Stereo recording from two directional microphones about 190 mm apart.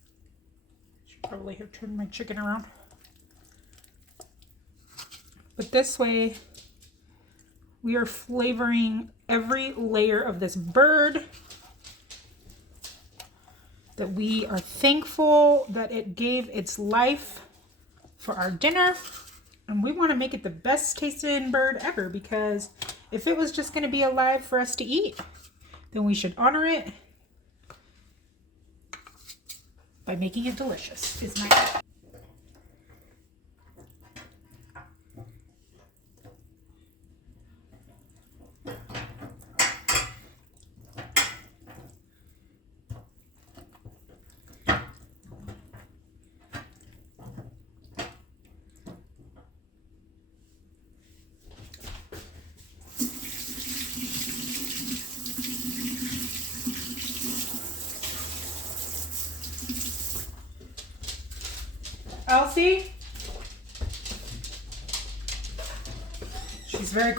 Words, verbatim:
Should probably have turned my chicken around. But this way, we are flavoring every layer of this bird. That we are thankful that it gave its life for our dinner. And we want to make it the best tasting bird ever, because if it was just going to be alive for us to eat, then we should honor it by making it delicious. Is my Elsie? She's very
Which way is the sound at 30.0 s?
35° right (ahead or behind).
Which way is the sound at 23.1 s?
20° right (ahead or behind).